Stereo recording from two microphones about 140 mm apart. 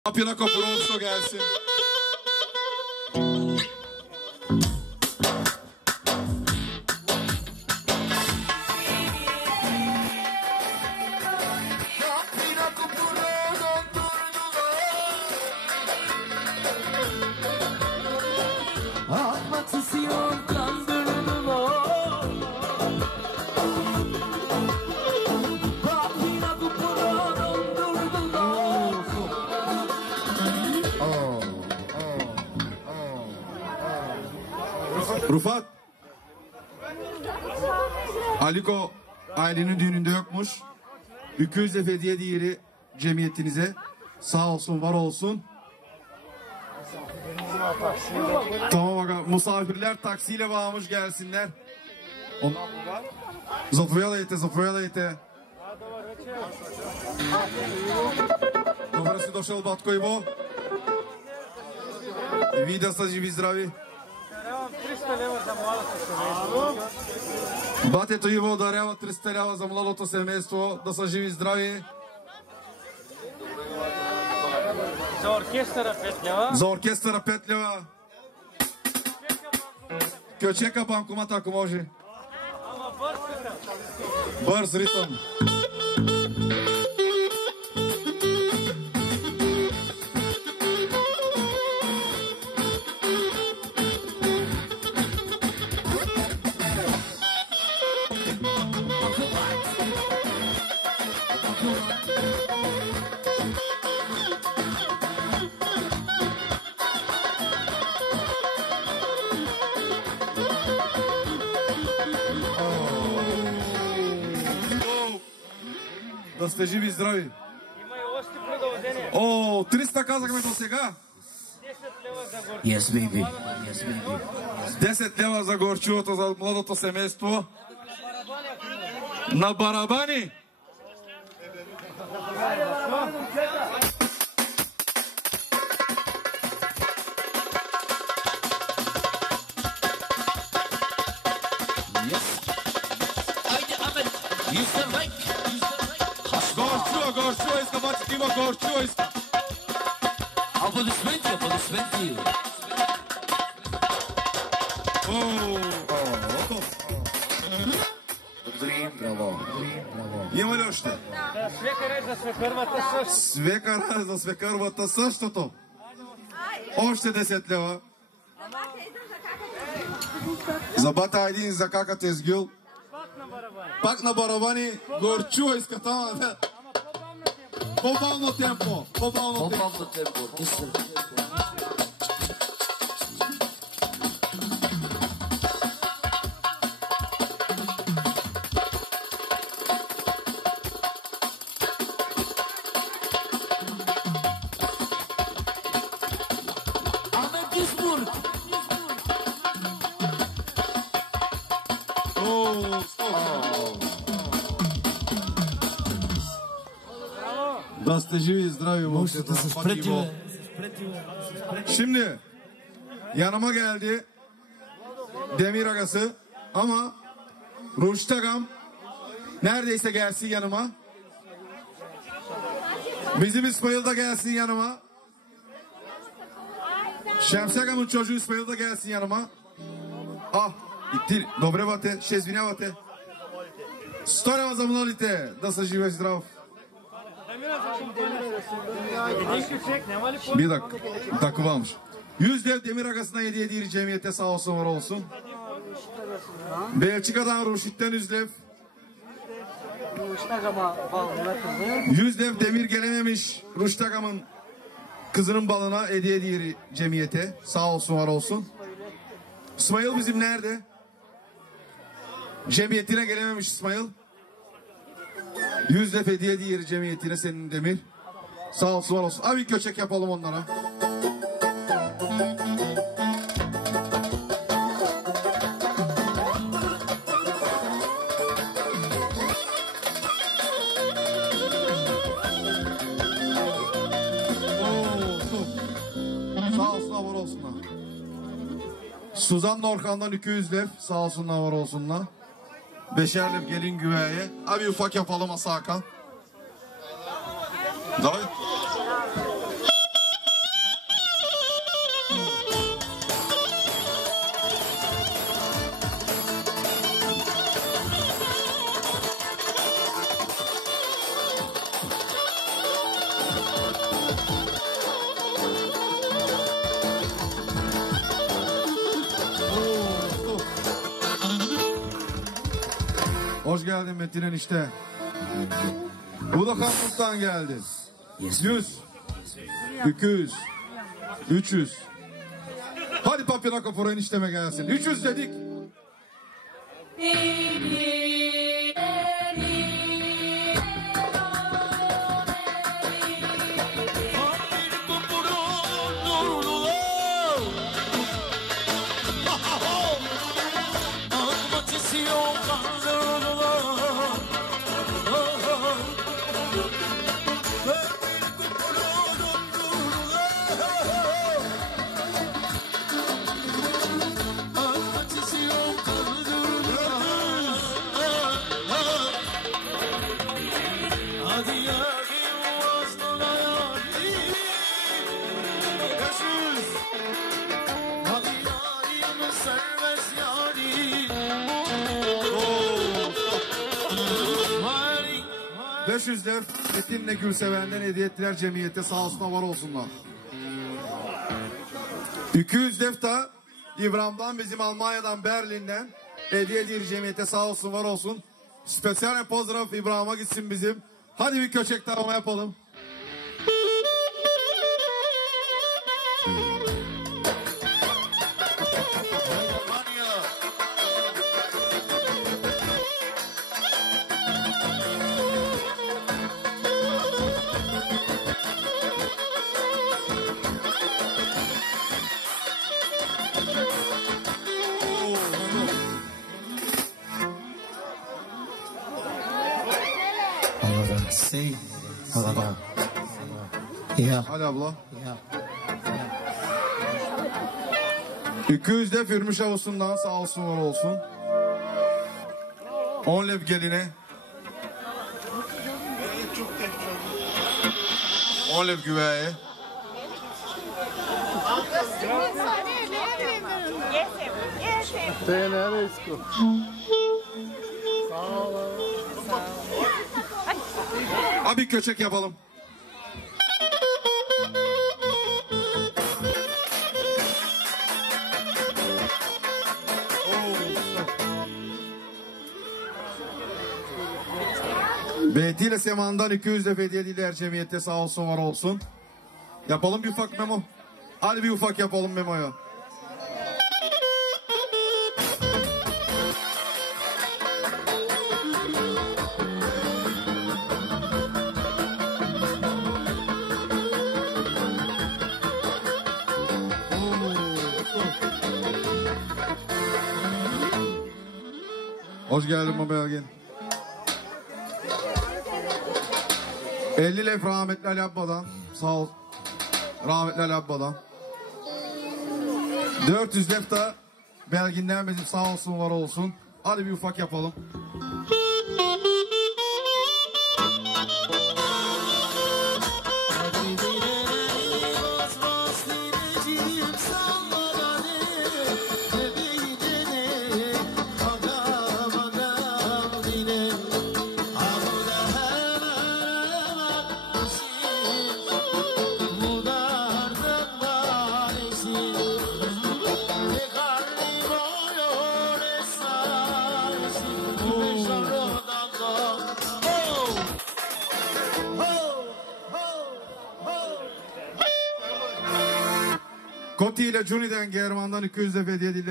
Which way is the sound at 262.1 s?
30° right (ahead or behind).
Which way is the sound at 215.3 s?
30° right (ahead or behind).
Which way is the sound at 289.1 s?
35° right (ahead or behind).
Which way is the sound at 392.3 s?
30° right (ahead or behind).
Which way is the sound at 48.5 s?
30° right (ahead or behind).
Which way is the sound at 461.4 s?
20° right (ahead or behind).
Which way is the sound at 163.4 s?
30° right (ahead or behind).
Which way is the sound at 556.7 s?
30° right (ahead or behind).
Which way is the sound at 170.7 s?
15° left (ahead or behind).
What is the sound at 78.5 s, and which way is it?
Music, 30° right (ahead or behind).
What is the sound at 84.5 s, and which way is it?
Music, 35° right (ahead or behind).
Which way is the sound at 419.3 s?
35° right (ahead or behind).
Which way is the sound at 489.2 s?
35° right (ahead or behind).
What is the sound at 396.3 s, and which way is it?
Speech, 30° right (ahead or behind).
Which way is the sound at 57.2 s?
30° right (ahead or behind).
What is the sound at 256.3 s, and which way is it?
A man's voice, 30° right (ahead or behind).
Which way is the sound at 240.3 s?
30° right (ahead or behind).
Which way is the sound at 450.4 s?
Centre (ahead or behind).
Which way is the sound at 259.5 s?
30° right (ahead or behind).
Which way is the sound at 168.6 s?
20° left (ahead or behind).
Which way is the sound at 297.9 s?
Centre (ahead or behind).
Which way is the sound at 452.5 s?
25° left (ahead or behind).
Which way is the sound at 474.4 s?
35° left (ahead or behind).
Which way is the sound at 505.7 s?
30° right (ahead or behind).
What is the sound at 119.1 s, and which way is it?
A man's voice, 30° right (ahead or behind).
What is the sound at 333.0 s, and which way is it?
A man's voice, 35° right (ahead or behind).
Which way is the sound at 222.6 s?
40° left (ahead or behind).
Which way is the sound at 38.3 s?
25° right (ahead or behind).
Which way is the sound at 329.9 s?
30° right (ahead or behind).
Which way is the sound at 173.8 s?
35° left (ahead or behind).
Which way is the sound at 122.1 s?
35° right (ahead or behind).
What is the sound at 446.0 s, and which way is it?
Music, 15° right (ahead or behind).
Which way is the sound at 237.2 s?
40° left (ahead or behind).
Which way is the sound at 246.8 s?
30° right (ahead or behind).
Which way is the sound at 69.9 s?
35° right (ahead or behind).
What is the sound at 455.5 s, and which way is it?
Speech, 20° left (ahead or behind).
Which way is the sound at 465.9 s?
30° right (ahead or behind).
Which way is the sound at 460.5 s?
Centre (ahead or behind).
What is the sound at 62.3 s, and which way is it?
Speech, 35° right (ahead or behind).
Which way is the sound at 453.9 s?
Centre (ahead or behind).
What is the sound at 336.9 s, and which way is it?
Music, 30° right (ahead or behind).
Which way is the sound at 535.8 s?
30° left (ahead or behind).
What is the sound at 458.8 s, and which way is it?
Music, 10° left (ahead or behind).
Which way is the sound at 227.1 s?
30° right (ahead or behind).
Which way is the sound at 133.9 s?
30° right (ahead or behind).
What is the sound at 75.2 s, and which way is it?
Speech, 5° left (ahead or behind).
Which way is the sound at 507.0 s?
30° right (ahead or behind).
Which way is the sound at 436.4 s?
30° right (ahead or behind).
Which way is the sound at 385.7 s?
25° right (ahead or behind).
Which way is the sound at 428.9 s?
25° left (ahead or behind).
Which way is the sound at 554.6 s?
30° right (ahead or behind).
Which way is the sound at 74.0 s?
35° left (ahead or behind).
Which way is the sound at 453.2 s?
25° left (ahead or behind).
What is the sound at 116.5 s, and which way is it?
A man's voice, 30° right (ahead or behind).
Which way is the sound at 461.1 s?
15° left (ahead or behind).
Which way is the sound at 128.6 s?
10° right (ahead or behind).